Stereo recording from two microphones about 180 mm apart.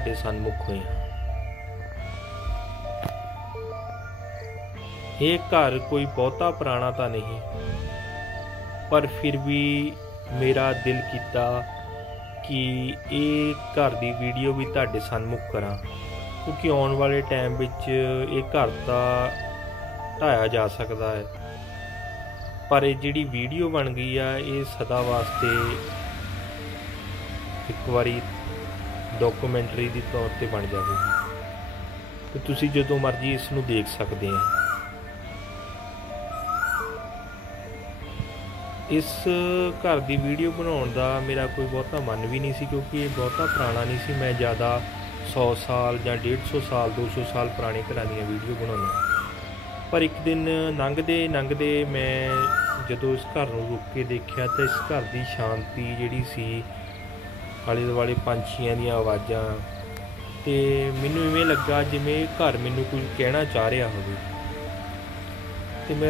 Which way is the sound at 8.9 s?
5° left (ahead or behind).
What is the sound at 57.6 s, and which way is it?
Speech, 15° left (ahead or behind).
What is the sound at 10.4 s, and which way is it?
Speech, 10° left (ahead or behind).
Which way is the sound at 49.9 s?
5° left (ahead or behind).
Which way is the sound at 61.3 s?
10° left (ahead or behind).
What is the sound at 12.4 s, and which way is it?
Mantra, centre (ahead or behind).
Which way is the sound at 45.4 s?
5° left (ahead or behind).